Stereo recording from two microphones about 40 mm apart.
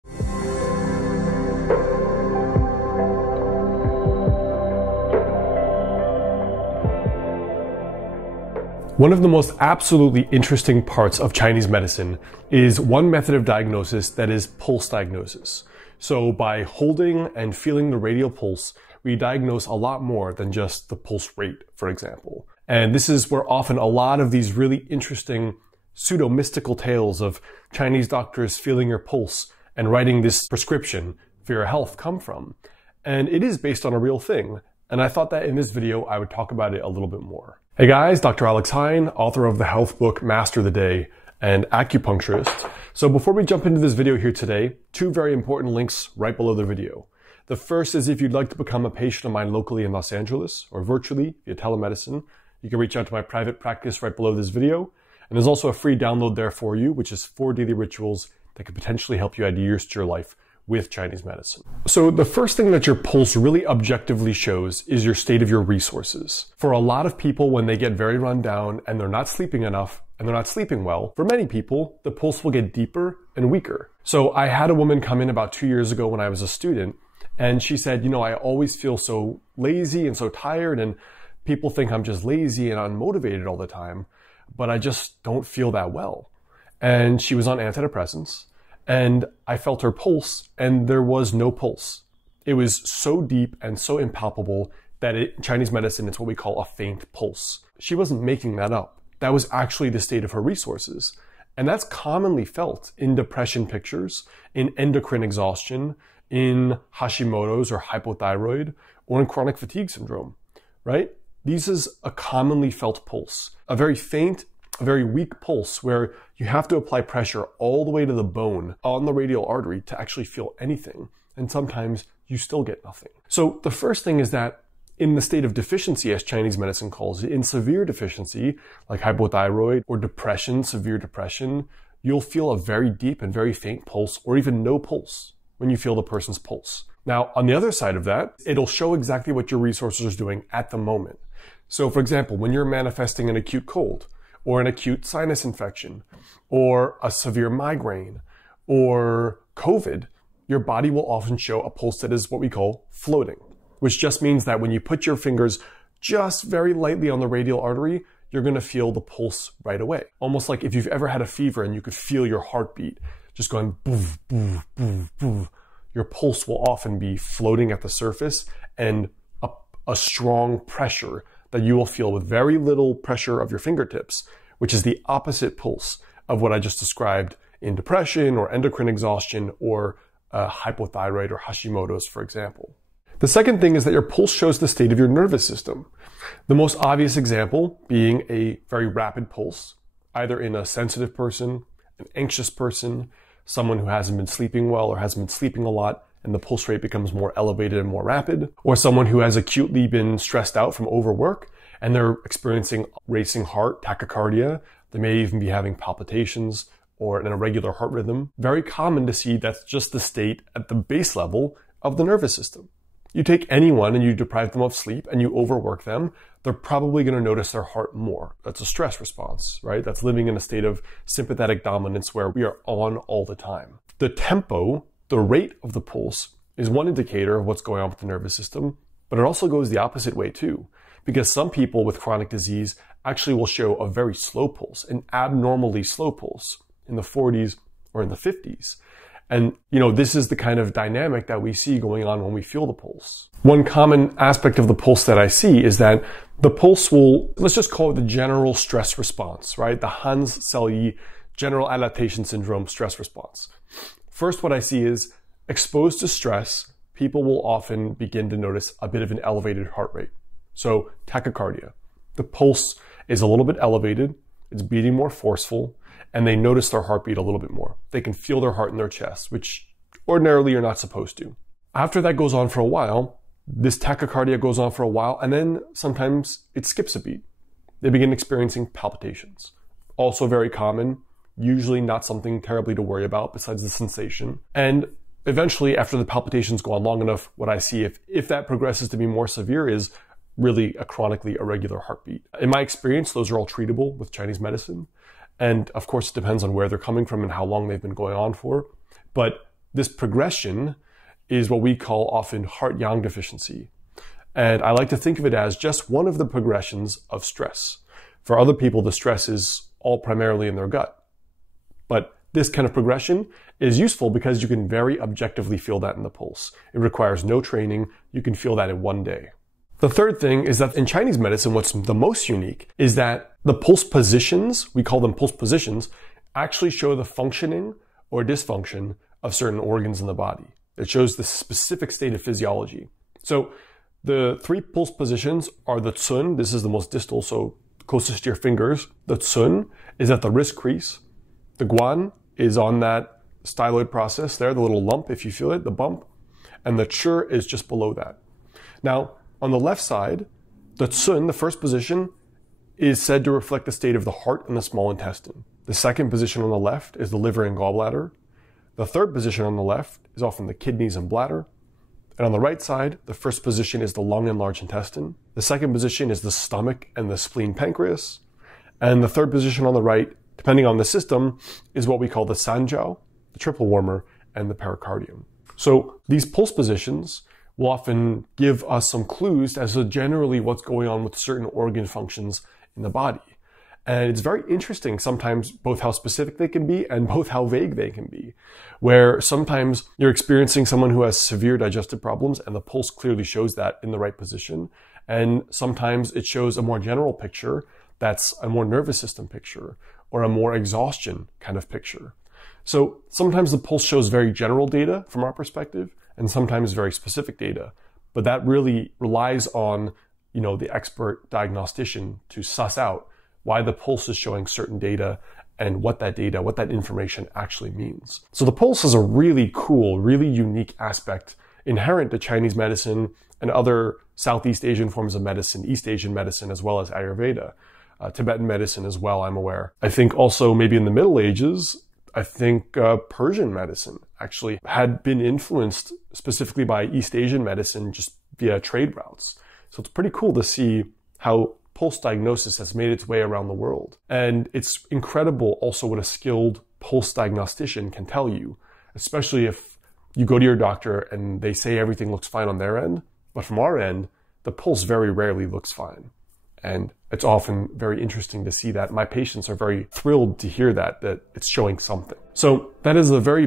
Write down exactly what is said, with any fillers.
One of the most absolutely interesting parts of Chinese medicine is one method of diagnosis that is pulse diagnosis. So by holding and feeling the radial pulse, we diagnose a lot more than just the pulse rate, for example. And this is where often a lot of these really interesting pseudo-mystical tales of Chinese doctors feeling your pulse and writing this prescription for your health come from. And it is based on a real thing. And I thought that in this video, I would talk about it a little bit more. Hey guys, Doctor Alex Hine, author of the health book Master the Day and acupuncturist. So before we jump into this video here today, two very important links right below the video. The first is if you'd like to become a patient of mine locally in Los Angeles or virtually via telemedicine, you can reach out to my private practice right below this video. And there's also a free download there for you, which is four daily rituals that could potentially help you add years to your life with Chinese medicine. So the first thing that your pulse really objectively shows is your state of your resources. For a lot of people, when they get very run down and they're not sleeping enough and they're not sleeping well, for many people, the pulse will get deeper and weaker. So I had a woman come in about two years ago when I was a student, and she said, you know, I always feel so lazy and so tired, and people think I'm just lazy and unmotivated all the time, but I just don't feel that well. And she was on antidepressants. And I felt her pulse, and there was no pulse. It was so deep and so impalpable that it, in Chinese medicine, it's what we call a faint pulse. She wasn't making that up. That was actually the state of her resources. And that's commonly felt in depression pictures, in endocrine exhaustion, in Hashimoto's or hypothyroid, or in chronic fatigue syndrome, right? This is a commonly felt pulse, a very faint, a very weak pulse where you have to apply pressure all the way to the bone on the radial artery to actually feel anything. And sometimes you still get nothing. So the first thing is that in the state of deficiency, as Chinese medicine calls it, in severe deficiency, like hypothyroid or depression, severe depression, you'll feel a very deep and very faint pulse or even no pulse when you feel the person's pulse. Now, on the other side of that, it'll show exactly what your resources are doing at the moment. So for example, when you're manifesting an acute cold, or an acute sinus infection, or a severe migraine, or COVID, your body will often show a pulse that is what we call floating, which just means that when you put your fingers just very lightly on the radial artery, you're gonna feel the pulse right away. Almost like if you've ever had a fever and you could feel your heartbeat just going boof, boof, boof, boof. Your pulse will often be floating at the surface and a, a strong pressure that you will feel with very little pressure of your fingertips, which is the opposite pulse of what I just described in depression or endocrine exhaustion or uh, hypothyroid or Hashimoto's, for example. The second thing is that your pulse shows the state of your nervous system. The most obvious example being a very rapid pulse, either in a sensitive person, an anxious person, someone who hasn't been sleeping well or hasn't been sleeping a lot, and the pulse rate becomes more elevated and more rapid, or someone who has acutely been stressed out from overwork and they're experiencing racing heart, tachycardia. They may even be having palpitations or an irregular heart rhythm. Very common to see that's just the state at the base level of the nervous system. You take anyone and you deprive them of sleep and you overwork them, they're probably going to notice their heart more. That's a stress response, right? That's living in a state of sympathetic dominance where we are on all the time. The tempo, the rate of the pulse, is one indicator of what's going on with the nervous system, but it also goes the opposite way too, because some people with chronic disease actually will show a very slow pulse, an abnormally slow pulse in the forties or in the fifties. And, you know, this is the kind of dynamic that we see going on when we feel the pulse. One common aspect of the pulse that I see is that the pulse will, let's just call it the general stress response, right? The Hans-Selye general adaptation syndrome stress response. First, what I see is exposed to stress, people will often begin to notice a bit of an elevated heart rate. So tachycardia. The pulse is a little bit elevated, it's beating more forceful, and they notice their heartbeat a little bit more. They can feel their heart in their chest, which ordinarily you're not supposed to. After that goes on for a while, this tachycardia goes on for a while, and then sometimes it skips a beat. They begin experiencing palpitations. Also very common, usually not something terribly to worry about besides the sensation. And eventually, after the palpitations go on long enough, what I see, if, if that progresses to be more severe, is really a chronically irregular heartbeat. In my experience, those are all treatable with Chinese medicine. And of course, it depends on where they're coming from and how long they've been going on for. But this progression is what we call often heart-yang deficiency. And I like to think of it as just one of the progressions of stress. For other people, the stress is all primarily in their gut. But this kind of progression is useful because you can very objectively feel that in the pulse. It requires no training. You can feel that in one day. The third thing is that in Chinese medicine, what's the most unique is that the pulse positions, we call them pulse positions, actually show the functioning or dysfunction of certain organs in the body. It shows the specific state of physiology. So the three pulse positions are the Cun. This is the most distal, so closest to your fingers. The Cun is at the wrist crease. The Guan is on that styloid process there, the little lump, if you feel it, the bump. And the Chi is just below that. Now, on the left side, the Cun, the first position, is said to reflect the state of the heart and the small intestine. The second position on the left is the liver and gallbladder. The third position on the left is often the kidneys and bladder. And on the right side, the first position is the lung and large intestine. The second position is the stomach and the spleen pancreas. And the third position on the right, depending on the system, is what we call the Sanjiao, the triple warmer, and the pericardium. So these pulse positions will often give us some clues as to generally what's going on with certain organ functions in the body. And it's very interesting sometimes both how specific they can be and both how vague they can be, where sometimes you're experiencing someone who has severe digestive problems and the pulse clearly shows that in the right position. And sometimes it shows a more general picture that's a more nervous system picture or a more exhaustion kind of picture. So sometimes the pulse shows very general data from our perspective, and sometimes very specific data. But that really relies on, you know, the expert diagnostician to suss out why the pulse is showing certain data and what that data, what that information actually means. So the pulse is a really cool, really unique aspect inherent to Chinese medicine and other Southeast Asian forms of medicine, East Asian medicine, as well as Ayurveda, uh, Tibetan medicine as well, I'm aware. I think also maybe in the Middle Ages, I think uh, Persian medicine actually had been influenced specifically by East Asian medicine just via trade routes. So it's pretty cool to see how pulse diagnosis has made its way around the world. And it's incredible also what a skilled pulse diagnostician can tell you, especially if you go to your doctor and they say everything looks fine on their end, but from our end, the pulse very rarely looks fine. And it's often very interesting to see that. My patients are very thrilled to hear that, that it's showing something. So that is a very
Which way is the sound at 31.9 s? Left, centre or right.
Right.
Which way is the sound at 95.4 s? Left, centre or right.
Right.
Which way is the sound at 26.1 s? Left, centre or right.
Right.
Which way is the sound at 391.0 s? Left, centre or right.
Right.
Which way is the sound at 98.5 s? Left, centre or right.
Right.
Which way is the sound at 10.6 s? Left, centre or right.
Right.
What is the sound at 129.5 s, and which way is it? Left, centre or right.
Speech, right.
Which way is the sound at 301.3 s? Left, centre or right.
Right.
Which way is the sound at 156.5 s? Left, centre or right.
Right.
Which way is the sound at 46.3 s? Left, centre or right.
Right.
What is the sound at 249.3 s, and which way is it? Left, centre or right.
Speech, right.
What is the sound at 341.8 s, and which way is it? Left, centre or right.
Speech, right.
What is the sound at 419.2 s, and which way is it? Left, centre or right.
Speech, right.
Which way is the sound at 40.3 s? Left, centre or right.
Right.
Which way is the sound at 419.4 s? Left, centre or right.
Right.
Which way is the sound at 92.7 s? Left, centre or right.
Right.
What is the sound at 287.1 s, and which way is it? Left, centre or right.
Speech, right.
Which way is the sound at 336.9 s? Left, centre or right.
Right.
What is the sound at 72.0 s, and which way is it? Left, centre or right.
Speech, right.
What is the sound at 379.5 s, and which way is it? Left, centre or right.
Speech, right.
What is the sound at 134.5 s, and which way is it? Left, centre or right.
Speech, right.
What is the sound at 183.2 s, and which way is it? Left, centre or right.
Speech, right.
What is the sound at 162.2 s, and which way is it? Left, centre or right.
Speech, right.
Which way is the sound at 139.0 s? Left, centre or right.
Right.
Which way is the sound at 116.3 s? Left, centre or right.
Centre.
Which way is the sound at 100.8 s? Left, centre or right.
Right.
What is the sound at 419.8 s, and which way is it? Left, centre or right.
Speech, right.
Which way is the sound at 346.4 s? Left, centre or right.
Right.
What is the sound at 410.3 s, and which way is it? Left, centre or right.
Speech, right.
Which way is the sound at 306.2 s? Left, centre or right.
Right.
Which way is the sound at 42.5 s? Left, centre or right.
Right.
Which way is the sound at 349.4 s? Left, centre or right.
Centre.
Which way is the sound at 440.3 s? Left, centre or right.
Right.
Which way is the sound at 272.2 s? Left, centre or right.
Right.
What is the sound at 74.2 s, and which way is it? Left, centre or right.
Speech, right.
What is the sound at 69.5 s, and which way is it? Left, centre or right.
Speech, right.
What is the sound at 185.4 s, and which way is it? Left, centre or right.
Speech, right.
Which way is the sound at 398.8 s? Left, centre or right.
Right.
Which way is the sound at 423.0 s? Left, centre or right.
Right.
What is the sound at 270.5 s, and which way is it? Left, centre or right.
Speech, right.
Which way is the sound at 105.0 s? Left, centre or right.
Right.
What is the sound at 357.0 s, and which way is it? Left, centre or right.
Speech, right.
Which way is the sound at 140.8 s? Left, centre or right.
Right.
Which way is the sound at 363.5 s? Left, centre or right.
Right.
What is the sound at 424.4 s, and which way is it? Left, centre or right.
Speech, right.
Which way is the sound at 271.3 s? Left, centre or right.
Centre.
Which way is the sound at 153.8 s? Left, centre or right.
Right.